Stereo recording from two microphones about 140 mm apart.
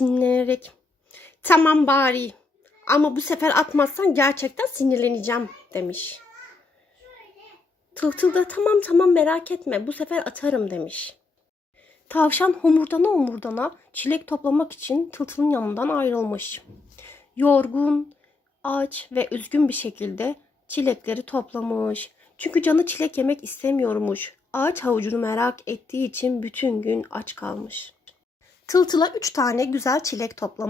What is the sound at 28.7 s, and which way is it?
Speech, 30° left (ahead or behind).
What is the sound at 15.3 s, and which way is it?
Speech, 15° left (ahead or behind).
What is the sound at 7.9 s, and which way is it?
Speech, 10° left (ahead or behind).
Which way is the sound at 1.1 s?
15° left (ahead or behind).